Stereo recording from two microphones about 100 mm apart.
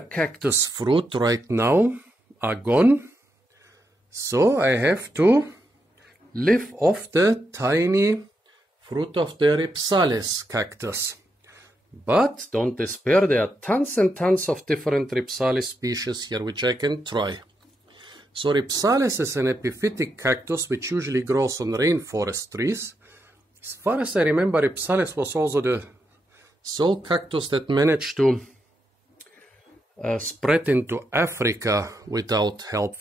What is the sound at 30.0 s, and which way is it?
Speech, 10° left (ahead or behind).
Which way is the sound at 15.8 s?
35° right (ahead or behind).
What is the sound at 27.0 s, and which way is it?
Speech, 55° right (ahead or behind).